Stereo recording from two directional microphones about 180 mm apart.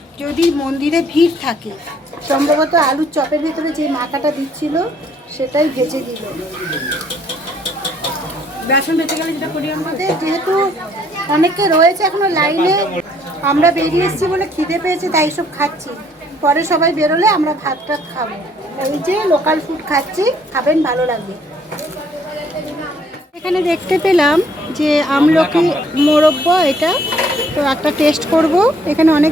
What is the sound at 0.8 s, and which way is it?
A woman's voice, centre (ahead or behind).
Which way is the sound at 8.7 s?
70° left (ahead or behind).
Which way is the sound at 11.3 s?
20° right (ahead or behind).